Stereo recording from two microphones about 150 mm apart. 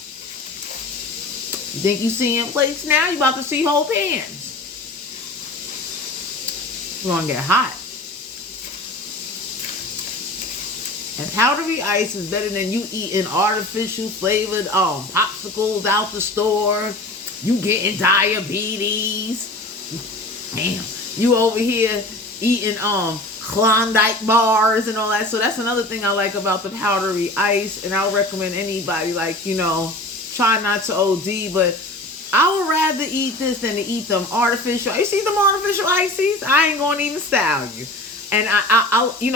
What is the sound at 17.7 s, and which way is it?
Speech, 15° right (ahead or behind).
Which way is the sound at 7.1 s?
10° right (ahead or behind).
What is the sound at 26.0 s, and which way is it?
A woman's voice, 15° right (ahead or behind).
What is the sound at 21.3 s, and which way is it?
A woman's voice, 20° right (ahead or behind).